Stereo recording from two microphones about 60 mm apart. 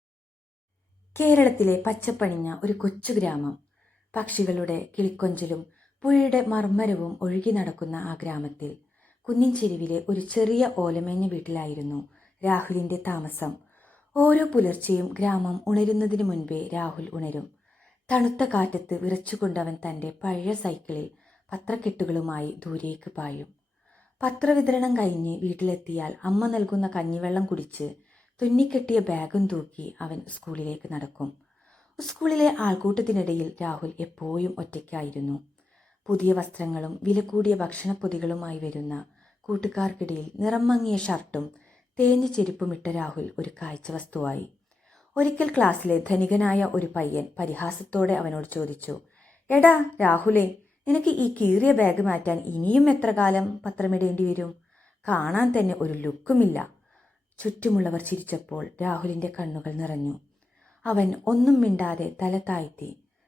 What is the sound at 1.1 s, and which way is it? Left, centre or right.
A woman's voice, left.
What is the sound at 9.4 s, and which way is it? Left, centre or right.
Speech, centre.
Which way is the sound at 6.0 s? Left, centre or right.
Centre.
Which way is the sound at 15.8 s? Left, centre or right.
Centre.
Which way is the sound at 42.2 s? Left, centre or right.
Centre.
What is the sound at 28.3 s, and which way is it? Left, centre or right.
A woman's voice, centre.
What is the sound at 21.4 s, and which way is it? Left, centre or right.
A woman's voice, centre.